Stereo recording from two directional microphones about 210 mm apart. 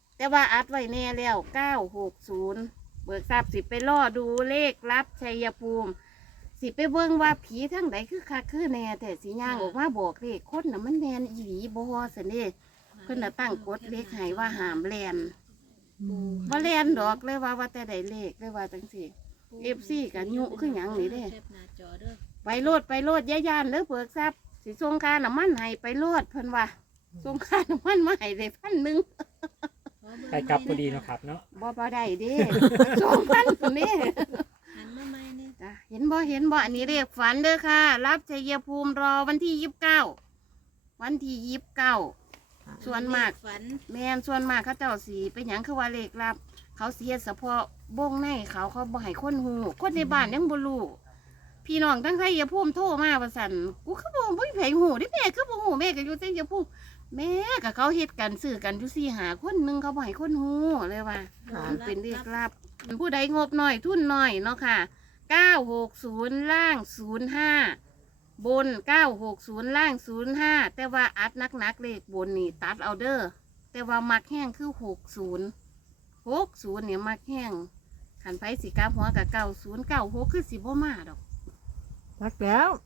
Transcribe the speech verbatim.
แต่ว่าอัดไว้แน่แล้วเก้าหกศูนย์เบิกทรัพย์สิไปล่อดูเลขลับชัยภูมิสิไปเบิ่งว่าผีทั้งใดคือคักคือแน่แต่สีย่างออกมาบอกเลขคนน่ะมันแน่นอีหลีบ่ซั่นเด้เพิ่นน่ะตั้งกฎเลขให้ว่าห้ามแล่นบ่แล่นดอกเลยว่าว่าแต่ได้เลขเลยว่าจังซี่ เอฟ ซี ก็ยุคือหยังนี่เด้ไปโลดไปโลดย่าย่านเด้อเบิกทรัพย์สิส่งค่าน้ำมันให้ไปโลดเพิ่นว่าส่งค่าน้ำมันมาให้ได้พันหนึ่งไปกลับพอดีเนาะครับเนาะบ่บ่ได้เด้สองพันคนนี้หันมาใหม่นี่จ้ะเห็นบ่เห็นบ่อันนี้เรียกฝันเด้อค่ะรับชัยภูมิรอวันที่ยี่สิบเก้าวันที่ยี่สิบเก้าส่วนมากแม่นส่วนมากเขาเจ้าสีเป็นหยังคือว่าเลขลับเขาเสียเฉพาะบ้งในเขาเขาบ่ให้คนฮู้คนในบ้านยังบ่รู้พี่น้องทั้งชัยภูมิโทรมาว่าซั่นกูคือบ่บ่มีไผฮู้ดิแม่คือบ่ฮู้แม่ก็อยู่ชัยภูมิแม่กับเขาเฮ็ดกันซื้อกันอยู่สี่หาคนหนึ่งเขาบ่ให้คนฮู้เลยว่ามันเป็นเลขลับผู้ใดงบหน่อยทุนหน่อยเนาะค่ะเก้าหกศูนย์ล่างศูนย์ห้าบนเก้าหกศูนย์ล่างศูนย์ห้าแต่ว่าอัดนักๆเลขบนนี่ตัดเอาเด้อแต่ว่ามักแห้งคือหกศูนย์หกศูนย์เนี่ยมักแห้งขันไผสิกาหัวกับเก้าศูนย์เก้าหกคือสิบ่มาดอกมักแล้ว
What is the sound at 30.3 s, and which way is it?
Speech, 50° left (ahead or behind).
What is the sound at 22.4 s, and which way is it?
Speech, 5° left (ahead or behind).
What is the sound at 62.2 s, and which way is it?
Speech, centre (ahead or behind).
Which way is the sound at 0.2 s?
5° left (ahead or behind).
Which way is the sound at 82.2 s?
30° right (ahead or behind).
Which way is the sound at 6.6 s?
5° left (ahead or behind).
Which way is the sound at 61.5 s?
15° right (ahead or behind).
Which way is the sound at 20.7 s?
5° left (ahead or behind).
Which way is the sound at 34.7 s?
45° right (ahead or behind).